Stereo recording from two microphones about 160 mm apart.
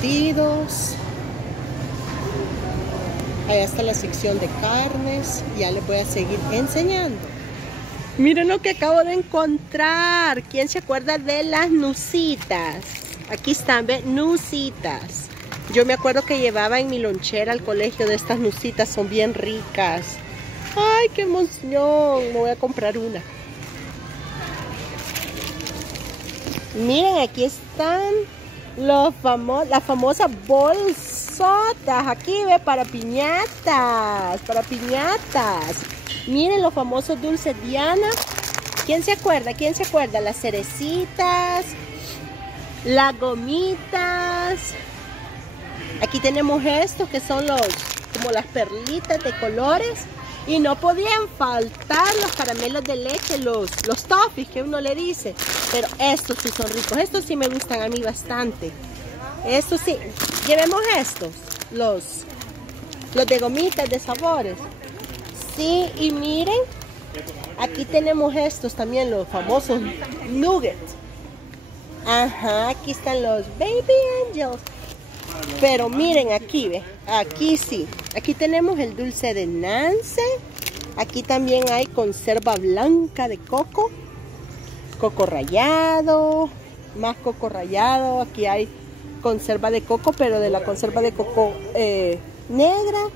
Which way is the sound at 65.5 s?
Centre (ahead or behind).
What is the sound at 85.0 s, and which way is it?
A woman's voice, 10° left (ahead or behind).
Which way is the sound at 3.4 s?
45° left (ahead or behind).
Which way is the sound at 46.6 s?
10° left (ahead or behind).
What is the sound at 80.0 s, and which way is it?
A woman's voice, 15° left (ahead or behind).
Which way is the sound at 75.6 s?
10° left (ahead or behind).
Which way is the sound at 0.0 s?
45° left (ahead or behind).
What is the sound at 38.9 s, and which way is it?
Speech, 5° left (ahead or behind).